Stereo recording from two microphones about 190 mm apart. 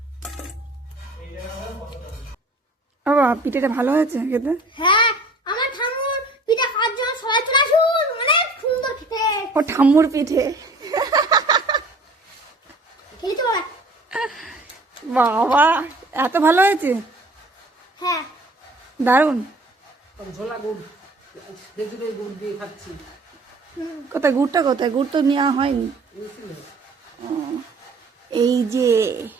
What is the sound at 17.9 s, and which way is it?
A child's voice, 20° left (ahead or behind).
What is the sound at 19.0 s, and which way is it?
A woman's voice, 10° right (ahead or behind).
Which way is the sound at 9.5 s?
15° right (ahead or behind).